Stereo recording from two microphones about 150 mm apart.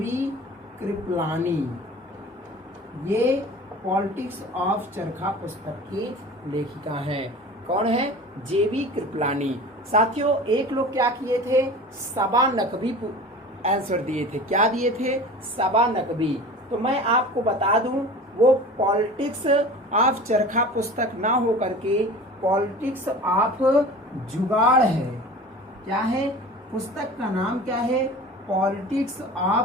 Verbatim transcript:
B Kripalani, ये politics of चरखा पुस्तक की लेखिका हैं। कौन है? जेबी कृपलानी। साथियों, एक लोग क्या किए थे? सबा नकवी आंसर दिए थे। क्या दिए थे? सबा नकवी। तो मैं आपको बता दूं, वो पॉलिटिक्स ऑफ चरखा पुस्तक ना हो करके पॉलिटिक्स ऑफ जुगाड़ है। क्या है? पुस्तक का नाम क्या है? Politics of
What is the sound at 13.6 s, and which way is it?
Speech, 50° right (ahead or behind).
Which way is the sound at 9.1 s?
50° right (ahead or behind).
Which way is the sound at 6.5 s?
40° right (ahead or behind).